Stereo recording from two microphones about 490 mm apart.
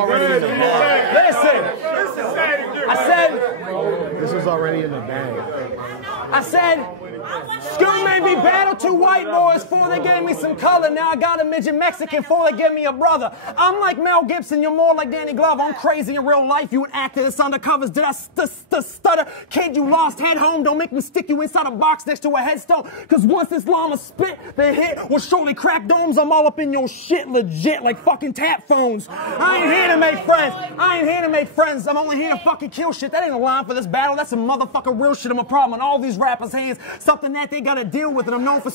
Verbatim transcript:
Already in the bag. Listen, I said this was already in the bag. I said Scoot made me battle two white boys before they gave me some color. Now I got a midget Mexican before they gave me a brother. I'm like Mel Gibson, you're more like Danny Glover. I'm crazy in real life, you would act in this undercovers. Did I st st stutter? Kid, you lost, head home. Don't make me stick you inside a box next to a headstone. Cause once this llama spit, the hit will surely crack domes. I'm all up in your shit legit like fucking tap phones. I ain't here to make friends. I ain't here to make friends. I'm only here to fucking kill shit. That ain't a line for this battle. That's some motherfucking real shit. I'm a problem on all these rappers' hands. Something that they gotta deal with, and I'm known for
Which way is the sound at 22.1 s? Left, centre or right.
Left.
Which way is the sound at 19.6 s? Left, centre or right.
Left.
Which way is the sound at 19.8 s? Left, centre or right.
Left.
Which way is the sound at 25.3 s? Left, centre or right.
Left.